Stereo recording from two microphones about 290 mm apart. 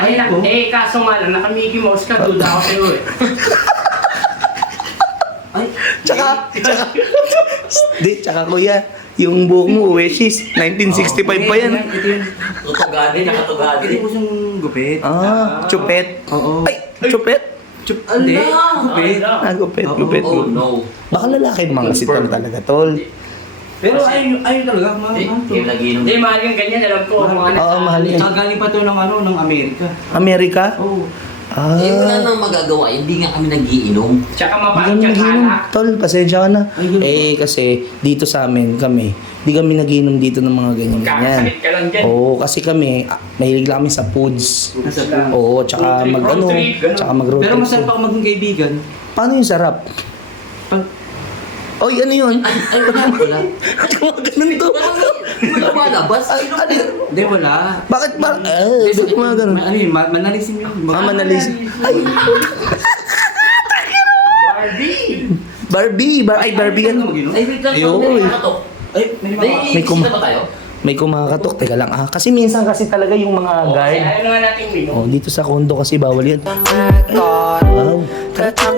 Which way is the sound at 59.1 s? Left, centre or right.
Centre.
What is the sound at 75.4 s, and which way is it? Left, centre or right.
Speech, left.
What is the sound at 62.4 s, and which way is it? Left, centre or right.
Laughter, centre.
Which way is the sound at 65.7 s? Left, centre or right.
Centre.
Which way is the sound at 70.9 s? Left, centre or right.
Left.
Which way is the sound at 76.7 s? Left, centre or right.
Centre.